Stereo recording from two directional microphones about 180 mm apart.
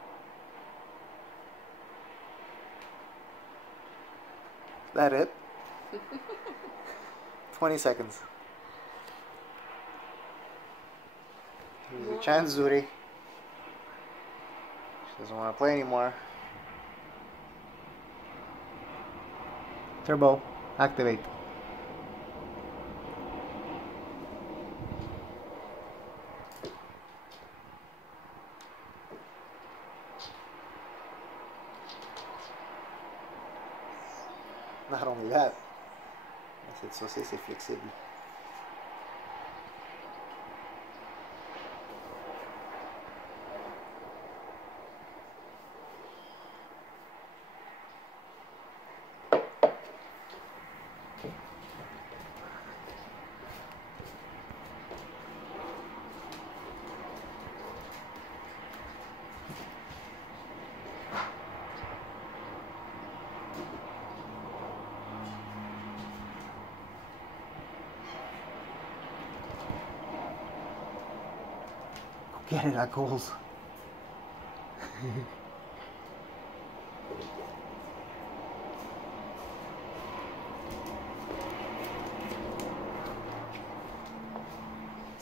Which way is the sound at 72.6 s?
10° right (ahead or behind).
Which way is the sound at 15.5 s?
Centre (ahead or behind).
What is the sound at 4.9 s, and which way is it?
A man's voice, 15° right (ahead or behind).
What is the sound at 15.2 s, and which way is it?
A man's voice, 15° right (ahead or behind).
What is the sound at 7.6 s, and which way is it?
A man's voice, 15° right (ahead or behind).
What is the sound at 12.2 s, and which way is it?
Speech, 5° right (ahead or behind).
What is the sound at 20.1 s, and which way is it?
A man's voice, 10° right (ahead or behind).